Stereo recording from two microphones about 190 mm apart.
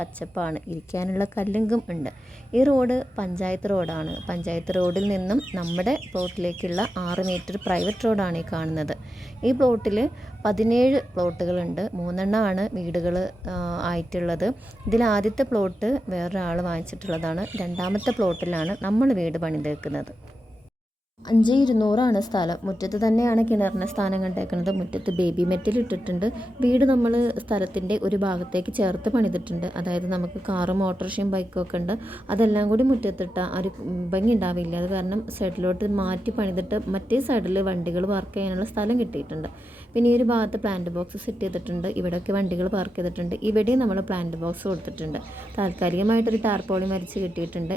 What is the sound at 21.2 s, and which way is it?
A woman's voice, 25° left (ahead or behind).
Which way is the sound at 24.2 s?
5° left (ahead or behind).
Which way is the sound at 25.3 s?
5° right (ahead or behind).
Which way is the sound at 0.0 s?
5° left (ahead or behind).